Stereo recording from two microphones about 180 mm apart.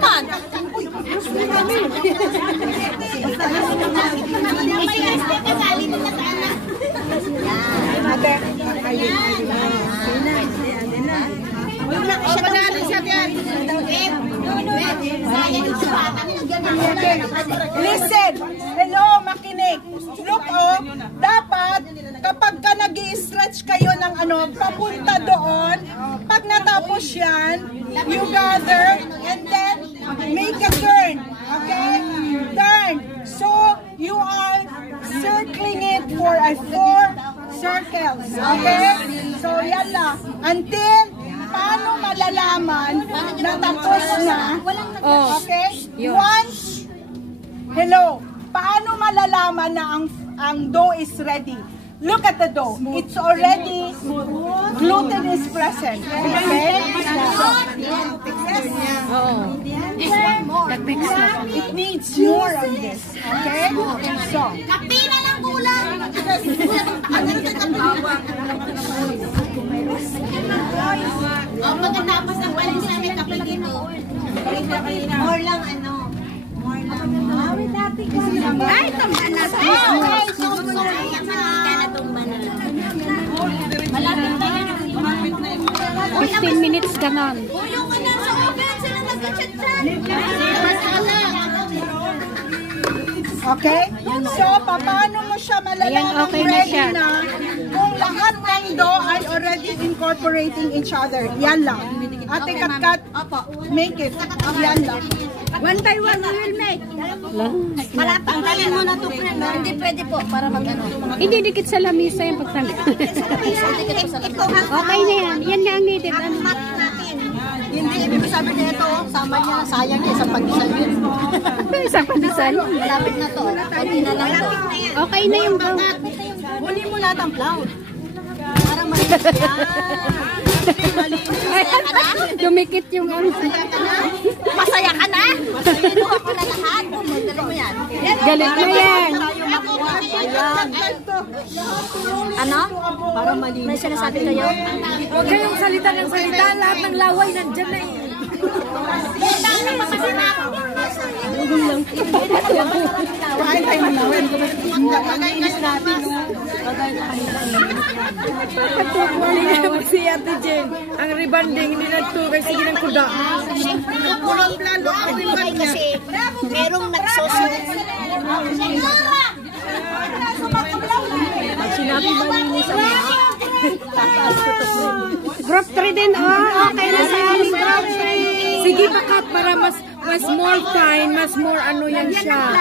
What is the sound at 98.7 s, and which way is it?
A woman's voice, 10° left (ahead or behind).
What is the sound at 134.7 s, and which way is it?
Speech, 5° left (ahead or behind).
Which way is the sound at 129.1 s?
10° right (ahead or behind).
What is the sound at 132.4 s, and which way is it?
Speech, 20° right (ahead or behind).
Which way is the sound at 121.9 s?
15° right (ahead or behind).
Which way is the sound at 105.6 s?
65° left (ahead or behind).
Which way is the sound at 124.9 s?
15° right (ahead or behind).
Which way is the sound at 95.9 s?
10° right (ahead or behind).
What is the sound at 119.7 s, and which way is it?
Speech, 20° left (ahead or behind).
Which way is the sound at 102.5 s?
10° left (ahead or behind).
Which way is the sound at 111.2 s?
10° right (ahead or behind).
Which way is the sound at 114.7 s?
15° right (ahead or behind).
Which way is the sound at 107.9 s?
35° right (ahead or behind).